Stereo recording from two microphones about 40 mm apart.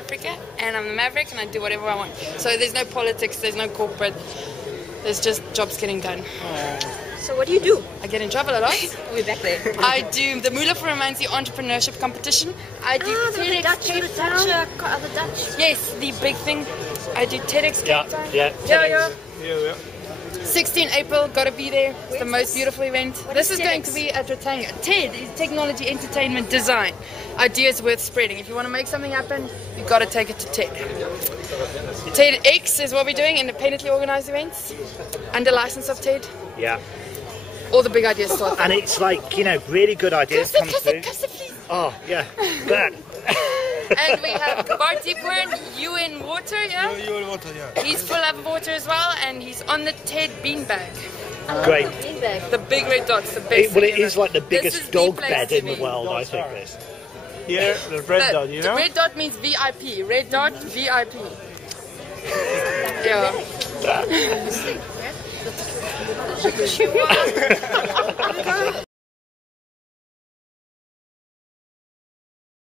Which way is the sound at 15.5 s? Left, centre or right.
Right.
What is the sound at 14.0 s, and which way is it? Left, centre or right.
Speech, right.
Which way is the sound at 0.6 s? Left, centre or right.
Centre.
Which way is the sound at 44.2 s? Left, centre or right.
Centre.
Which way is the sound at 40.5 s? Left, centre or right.
Centre.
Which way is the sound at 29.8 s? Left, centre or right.
Centre.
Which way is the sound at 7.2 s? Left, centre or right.
Right.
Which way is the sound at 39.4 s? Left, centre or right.
Right.